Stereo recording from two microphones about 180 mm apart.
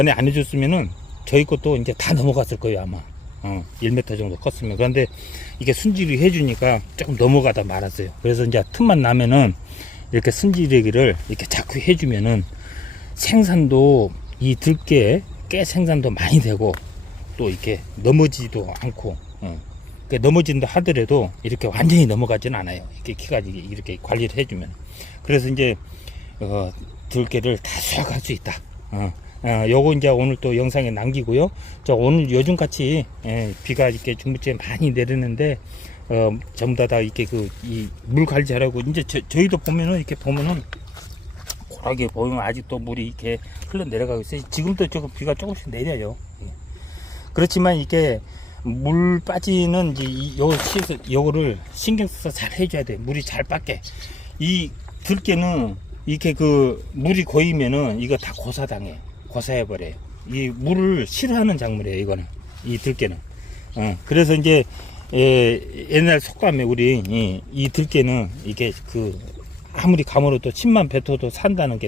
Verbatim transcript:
전에 안 해줬으면은 저희 것도 이제 다 넘어갔을 거예요 아마. 어, 일 미터 정도 컸으면. 그런데 이게 순지리 해주니까 조금 넘어가다 말았어요. 그래서 이제 틈만 나면은 이렇게 순지리기를 이렇게 자꾸 해주면은 생산도 이 들깨 깨 생산도 많이 되고 또 이렇게 넘어지도 않고, 어, 넘어진다 하더라도 이렇게 완전히 넘어가지는 않아요. 이렇게 키가 이렇게 관리를 해주면. 그래서 이제 어, 들깨를 다 수확할 수 있다. 어, 어, 요거 이제 오늘 또 영상에 남기고요. 저 오늘 요즘 같이 예, 비가 이렇게 중부지에 많이 내리는데 어, 전부 다, 다 이렇게 그 이 물 관리 잘하고 이제 저, 저희도 보면은 이렇게 보면은 고라게 보이면 아직도 물이 이렇게 흘러 내려가고 있어요. 지금도 조금 비가 조금씩 내려요. 예. 그렇지만 이게 물 빠지는 이제 이, 요 시, 요거를 신경 써서 잘 해줘야 돼. 물이 잘 빠게. 이 들깨는 이렇게 그 물이 고이면은 이거 다 고사당해. 고사해버려요. 이 물을 싫어하는 작물이에요, 이거는. 이 들깨는. 어, 그래서 이제, 예, 옛날 속담에 우리, 이, 이 들깨는 이게 그, 아무리 가물어도 침만 뱉어도 산다는 게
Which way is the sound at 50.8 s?
35° left (ahead or behind).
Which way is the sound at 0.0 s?
45° left (ahead or behind).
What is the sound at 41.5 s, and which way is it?
Speech, 20° left (ahead or behind).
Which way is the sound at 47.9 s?
20° left (ahead or behind).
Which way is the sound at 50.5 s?
10° left (ahead or behind).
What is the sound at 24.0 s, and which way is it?
Speech, 45° left (ahead or behind).